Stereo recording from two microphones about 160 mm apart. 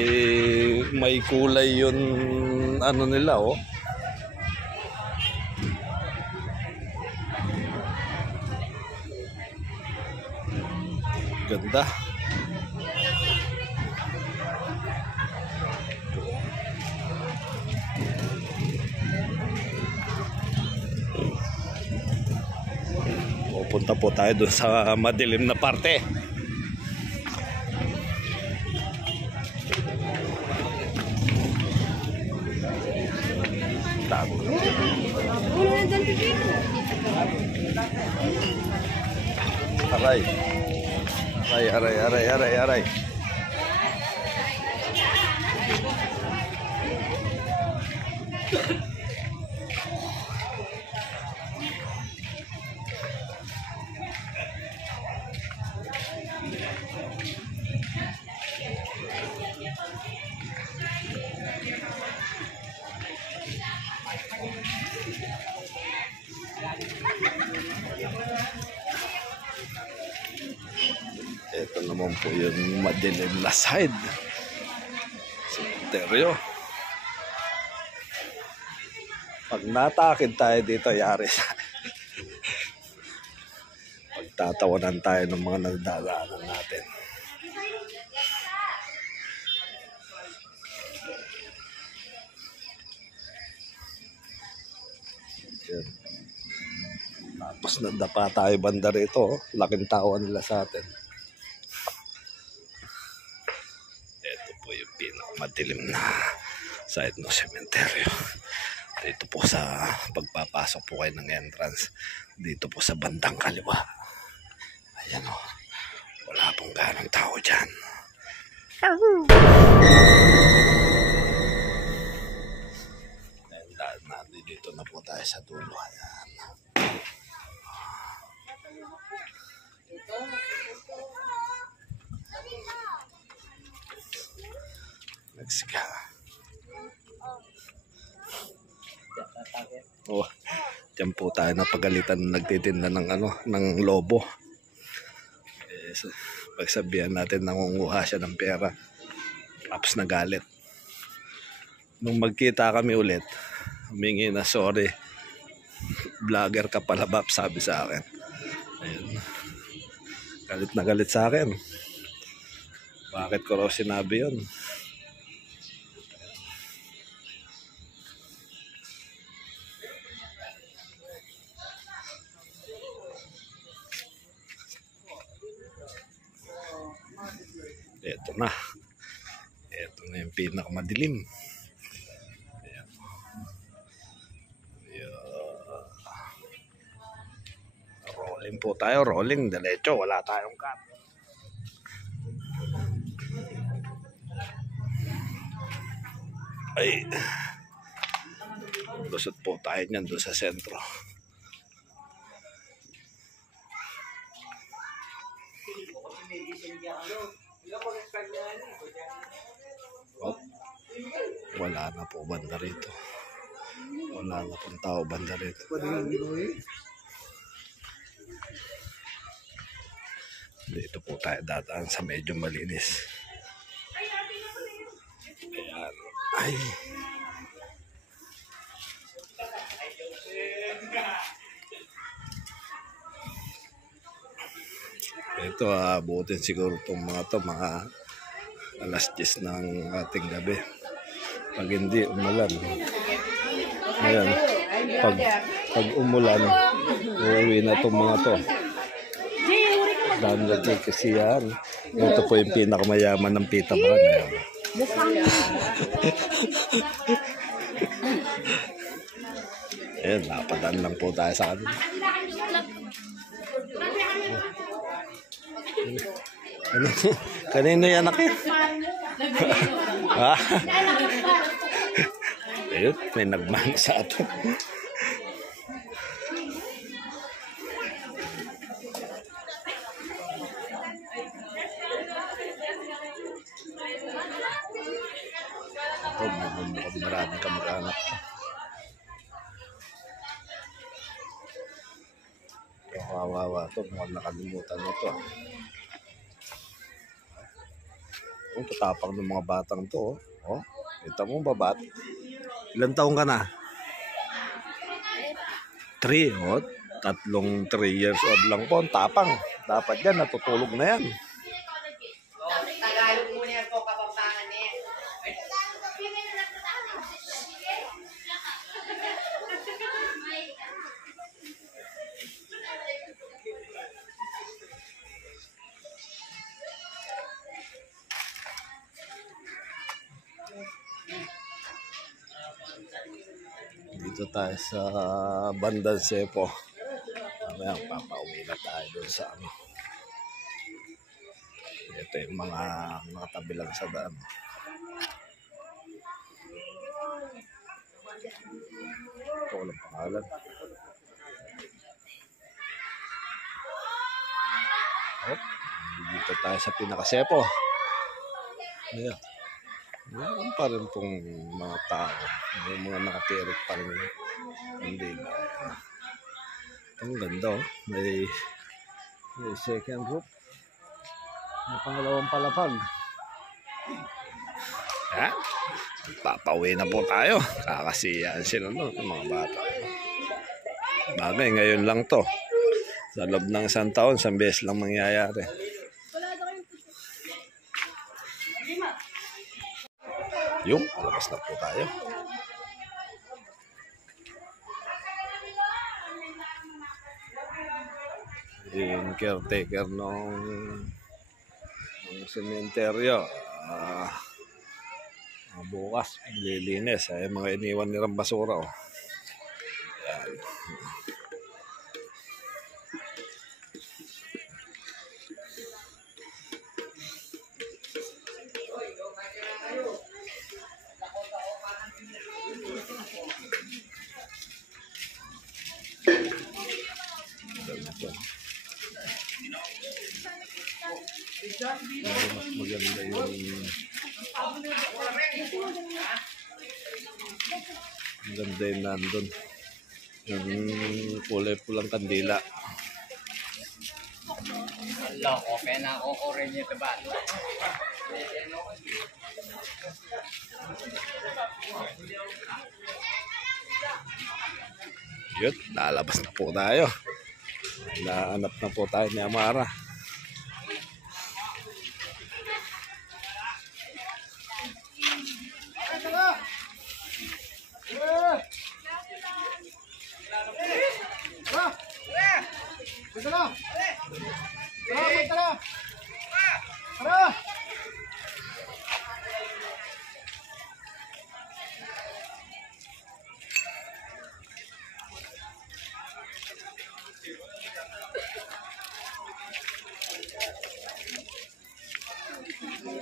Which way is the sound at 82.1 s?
Centre (ahead or behind).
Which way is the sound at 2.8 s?
10° left (ahead or behind).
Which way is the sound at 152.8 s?
15° right (ahead or behind).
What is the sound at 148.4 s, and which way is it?
Speech, 10° left (ahead or behind).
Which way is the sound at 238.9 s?
10° left (ahead or behind).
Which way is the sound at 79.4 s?
10° left (ahead or behind).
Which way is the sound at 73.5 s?
Centre (ahead or behind).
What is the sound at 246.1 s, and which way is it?
Speech, 45° left (ahead or behind).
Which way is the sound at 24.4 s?
10° left (ahead or behind).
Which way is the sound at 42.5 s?
10° left (ahead or behind).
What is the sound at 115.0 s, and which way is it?
Speech, 25° left (ahead or behind).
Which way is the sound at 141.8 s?
35° right (ahead or behind).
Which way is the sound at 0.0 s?
5° right (ahead or behind).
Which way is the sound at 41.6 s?
5° left (ahead or behind).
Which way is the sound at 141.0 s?
10° right (ahead or behind).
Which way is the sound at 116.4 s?
10° right (ahead or behind).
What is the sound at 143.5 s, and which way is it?
Speech, 15° right (ahead or behind).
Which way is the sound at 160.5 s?
5° left (ahead or behind).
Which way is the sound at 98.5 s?
5° left (ahead or behind).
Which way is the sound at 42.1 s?
20° left (ahead or behind).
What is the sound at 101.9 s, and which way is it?
Cricket, 10° right (ahead or behind).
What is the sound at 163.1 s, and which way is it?
Speech, 5° left (ahead or behind).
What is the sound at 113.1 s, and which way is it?
Speech, 5° left (ahead or behind).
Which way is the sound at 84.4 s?
Centre (ahead or behind).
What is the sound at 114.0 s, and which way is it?
Chicken, 45° left (ahead or behind).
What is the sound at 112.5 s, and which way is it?
Speech, 5° right (ahead or behind).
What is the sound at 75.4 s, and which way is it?
Chatter, 5° left (ahead or behind).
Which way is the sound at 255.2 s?
30° left (ahead or behind).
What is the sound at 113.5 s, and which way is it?
Speech, 30° left (ahead or behind).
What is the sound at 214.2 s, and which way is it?
Speech, 10° right (ahead or behind).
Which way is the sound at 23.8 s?
10° right (ahead or behind).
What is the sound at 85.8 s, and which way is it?
Speech, 25° left (ahead or behind).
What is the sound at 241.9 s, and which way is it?
Speech, 30° left (ahead or behind).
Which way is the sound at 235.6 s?
5° right (ahead or behind).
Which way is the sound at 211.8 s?
5° right (ahead or behind).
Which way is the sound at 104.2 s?
Centre (ahead or behind).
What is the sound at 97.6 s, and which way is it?
Speech, 40° left (ahead or behind).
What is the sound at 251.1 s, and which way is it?
Speech, 45° left (ahead or behind).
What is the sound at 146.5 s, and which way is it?
Speech, 5° right (ahead or behind).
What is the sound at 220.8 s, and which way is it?
A man's voice, 10° left (ahead or behind).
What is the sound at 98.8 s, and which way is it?
Speech, 15° left (ahead or behind).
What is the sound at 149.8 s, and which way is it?
Speech, 5° left (ahead or behind).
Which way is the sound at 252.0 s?
25° left (ahead or behind).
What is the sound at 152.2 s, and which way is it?
Speech, 10° left (ahead or behind).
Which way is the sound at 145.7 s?
10° left (ahead or behind).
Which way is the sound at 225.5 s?
5° left (ahead or behind).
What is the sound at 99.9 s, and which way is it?
Speech, 30° left (ahead or behind).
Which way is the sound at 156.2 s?
5° right (ahead or behind).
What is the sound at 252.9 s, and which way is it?
Speech, centre (ahead or behind).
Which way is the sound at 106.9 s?
5° right (ahead or behind).